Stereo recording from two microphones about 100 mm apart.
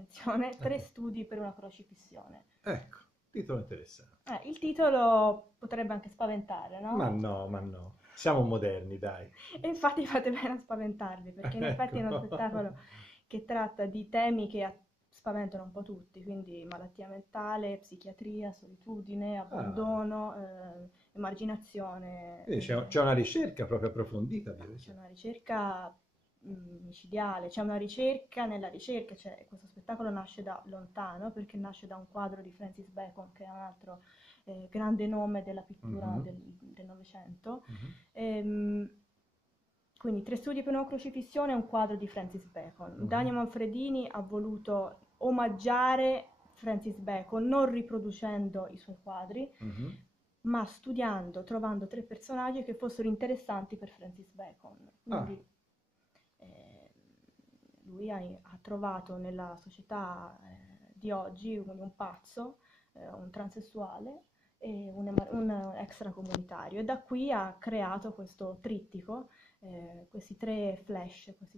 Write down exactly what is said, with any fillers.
Attenzione, tre studi per una crocifissione. Ecco, titolo interessante. Eh, il titolo potrebbe anche spaventare, no? Ma no, ma no. Siamo moderni, dai. E infatti fate bene a spaventarvi, perché in effetti ecco. È uno spettacolo che tratta di temi che spaventano un po' tutti, quindi malattia mentale, psichiatria, solitudine, abbandono, ah. eh, emarginazione. C'è una ricerca proprio approfondita. C'è una ricerca micidiale, c'è una ricerca nella ricerca, cioè, questo spettacolo nasce da lontano, perché nasce da un quadro di Francis Bacon, che è un altro eh, grande nome della pittura mm-hmm. del Novecento. Mm-hmm. ehm, quindi Tre studi per una crocifissione è un quadro di Francis Bacon. Mm-hmm. Daniel Manfredini ha voluto omaggiare Francis Bacon non riproducendo i suoi quadri, mm-hmm. ma studiando, trovando tre personaggi che fossero interessanti per Francis Bacon. Quindi ah. lui ha, ha trovato nella società eh, di oggi un, un pazzo, eh, un transessuale e un, un extracomunitario, e da qui ha creato questo trittico, eh, questi tre flash, questi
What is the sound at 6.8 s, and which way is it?
A woman's voice, 15° left (ahead or behind).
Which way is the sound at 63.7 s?
10° right (ahead or behind).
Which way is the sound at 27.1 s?
10° left (ahead or behind).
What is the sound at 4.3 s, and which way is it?
A woman's voice, 15° left (ahead or behind).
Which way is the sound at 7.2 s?
25° left (ahead or behind).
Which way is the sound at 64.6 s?
20° left (ahead or behind).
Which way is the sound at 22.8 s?
25° left (ahead or behind).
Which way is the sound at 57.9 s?
5° left (ahead or behind).